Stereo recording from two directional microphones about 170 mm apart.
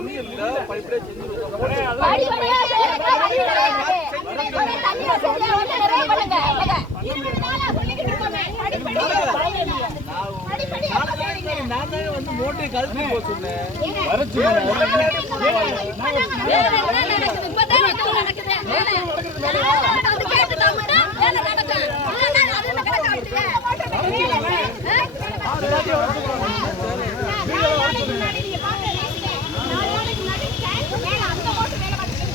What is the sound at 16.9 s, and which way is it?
Chatter, 40° left (ahead or behind).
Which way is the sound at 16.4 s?
40° left (ahead or behind).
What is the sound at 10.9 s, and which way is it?
Vehicle, 5° right (ahead or behind).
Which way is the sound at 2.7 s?
5° right (ahead or behind).